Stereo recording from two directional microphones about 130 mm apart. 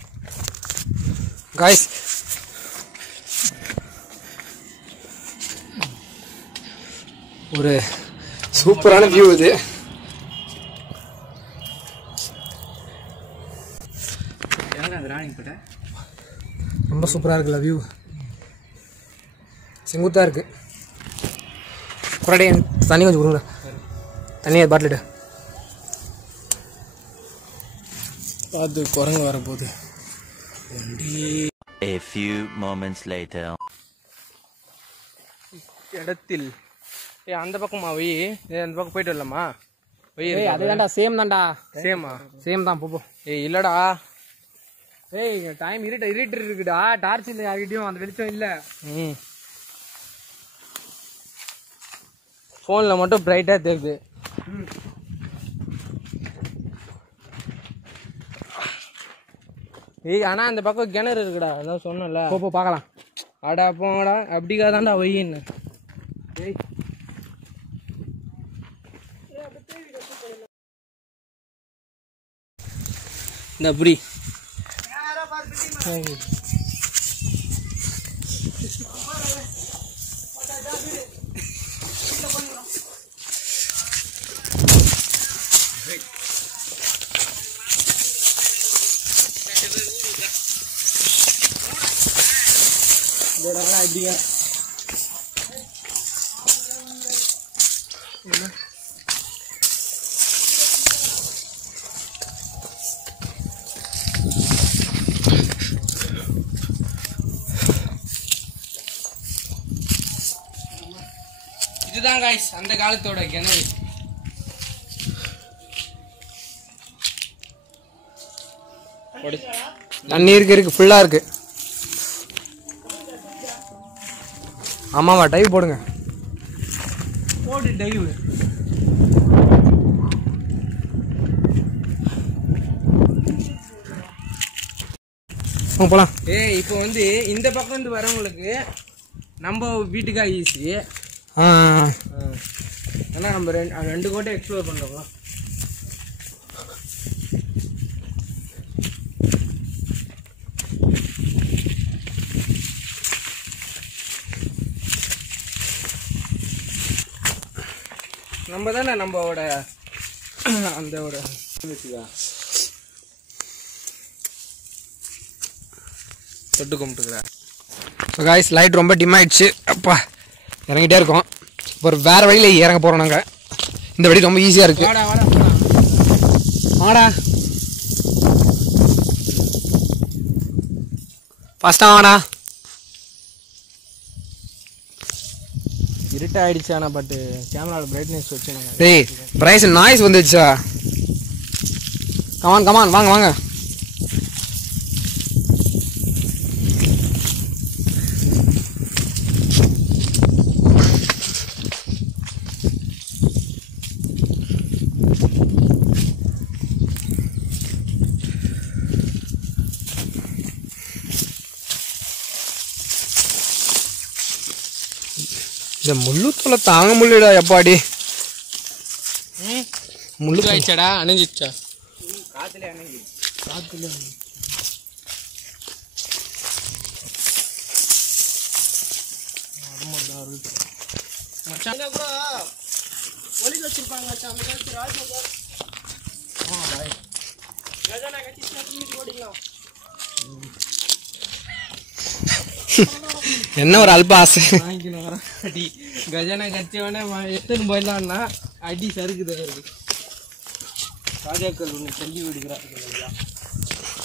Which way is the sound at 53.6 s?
35° left (ahead or behind).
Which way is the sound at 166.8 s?
15° left (ahead or behind).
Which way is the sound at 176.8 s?
75° left (ahead or behind).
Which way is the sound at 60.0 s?
20° left (ahead or behind).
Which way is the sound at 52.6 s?
40° left (ahead or behind).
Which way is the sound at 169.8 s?
15° left (ahead or behind).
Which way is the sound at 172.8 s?
15° left (ahead or behind).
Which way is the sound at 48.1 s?
5° left (ahead or behind).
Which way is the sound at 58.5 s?
45° left (ahead or behind).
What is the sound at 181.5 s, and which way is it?
Speech, 5° right (ahead or behind).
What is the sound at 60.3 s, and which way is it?
Speech, 40° left (ahead or behind).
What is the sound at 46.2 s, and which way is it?
Speech, 30° right (ahead or behind).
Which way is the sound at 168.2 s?
40° left (ahead or behind).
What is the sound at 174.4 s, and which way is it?
A man's voice, 35° left (ahead or behind).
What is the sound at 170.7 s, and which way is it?
Speech, 55° left (ahead or behind).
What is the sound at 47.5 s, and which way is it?
Speech, 10° right (ahead or behind).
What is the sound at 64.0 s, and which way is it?
Speech, 90° left.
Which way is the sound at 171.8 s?
35° left (ahead or behind).